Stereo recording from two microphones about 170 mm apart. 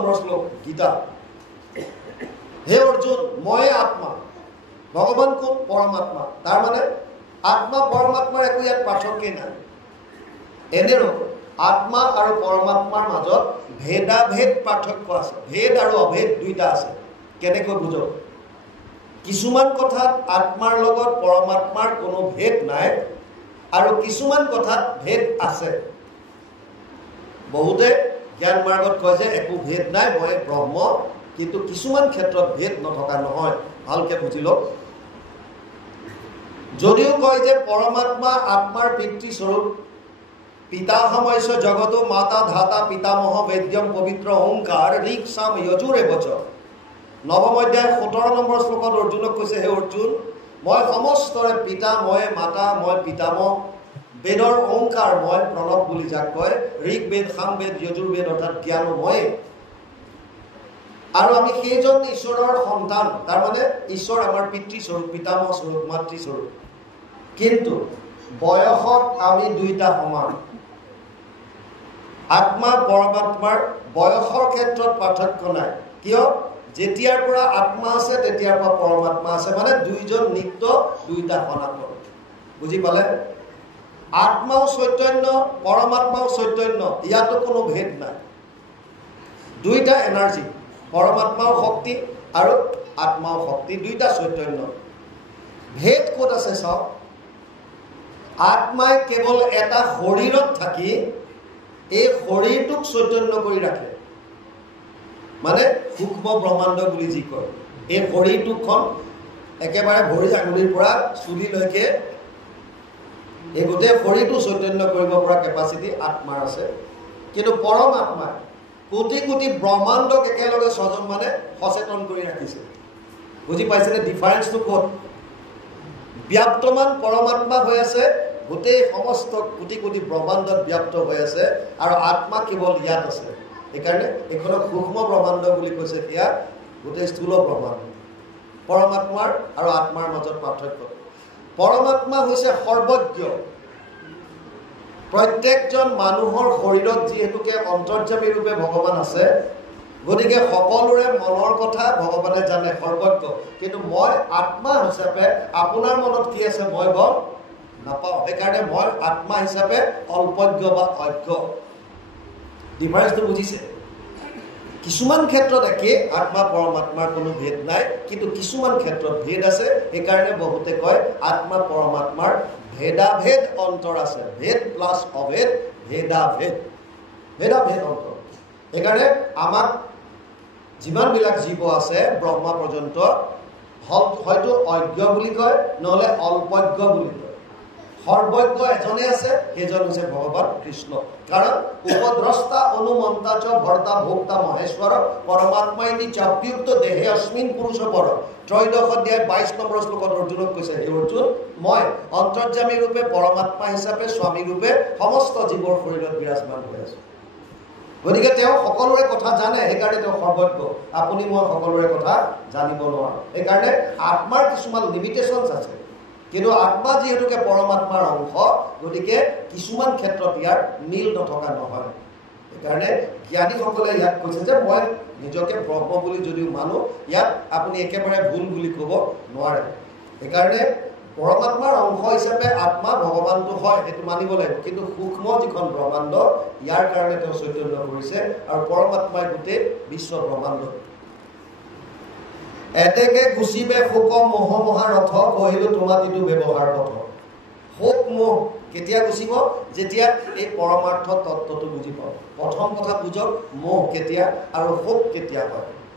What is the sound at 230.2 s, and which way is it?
A man's voice, 30° left (ahead or behind).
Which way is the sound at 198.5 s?
20° right (ahead or behind).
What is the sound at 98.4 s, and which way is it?
A man's voice, 30° left (ahead or behind).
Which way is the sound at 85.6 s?
35° left (ahead or behind).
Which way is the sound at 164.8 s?
30° left (ahead or behind).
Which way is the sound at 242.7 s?
40° left (ahead or behind).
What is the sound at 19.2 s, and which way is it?
Speech, 35° left (ahead or behind).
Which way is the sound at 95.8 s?
35° left (ahead or behind).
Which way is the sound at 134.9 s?
25° left (ahead or behind).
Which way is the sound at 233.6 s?
35° left (ahead or behind).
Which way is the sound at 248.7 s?
35° left (ahead or behind).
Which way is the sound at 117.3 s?
30° left (ahead or behind).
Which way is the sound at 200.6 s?
30° left (ahead or behind).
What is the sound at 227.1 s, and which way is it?
A man's voice, 35° left (ahead or behind).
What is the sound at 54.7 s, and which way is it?
A man's voice, 30° left (ahead or behind).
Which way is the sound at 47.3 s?
35° left (ahead or behind).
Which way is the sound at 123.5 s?
35° left (ahead or behind).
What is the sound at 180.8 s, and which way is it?
A man's voice, 30° left (ahead or behind).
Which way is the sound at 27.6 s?
35° left (ahead or behind).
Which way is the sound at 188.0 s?
30° left (ahead or behind).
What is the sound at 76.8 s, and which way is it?
A man's voice, 35° left (ahead or behind).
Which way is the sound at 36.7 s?
35° left (ahead or behind).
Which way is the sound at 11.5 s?
30° left (ahead or behind).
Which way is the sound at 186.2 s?
30° left (ahead or behind).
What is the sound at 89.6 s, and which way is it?
A man's voice, 35° left (ahead or behind).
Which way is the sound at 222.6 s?
35° left (ahead or behind).